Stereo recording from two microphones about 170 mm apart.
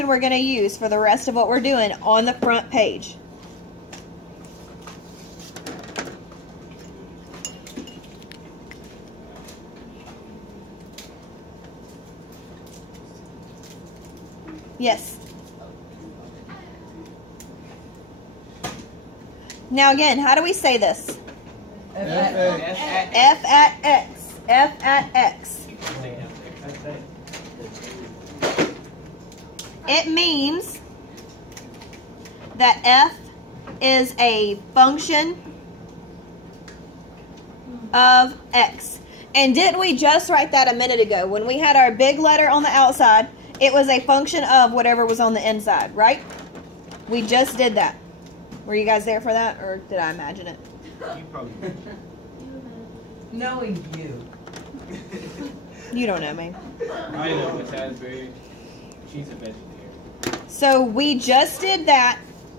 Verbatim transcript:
we're going to use for the rest of what we're doing on the front page. Yes. Now again, how do we say this? F at X. F at X. F at X. It means that F is a function of X. And didn't we just write that a minute ago? When we had our big letter on the outside, it was a function of whatever was on the inside, right? We just did that. Were you guys there for that, or did I imagine it? You probably did. Knowing you. You don't know me. I know Miss Asbury. She's a vegetarian. So we just did that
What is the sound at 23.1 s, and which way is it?
A woman's voice, 50° left (ahead or behind).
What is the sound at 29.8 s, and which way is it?
A woman's voice, 40° left (ahead or behind).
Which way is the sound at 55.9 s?
45° left (ahead or behind).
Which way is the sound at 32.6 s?
40° left (ahead or behind).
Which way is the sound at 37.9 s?
45° left (ahead or behind).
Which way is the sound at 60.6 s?
45° left (ahead or behind).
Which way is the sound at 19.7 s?
45° left (ahead or behind).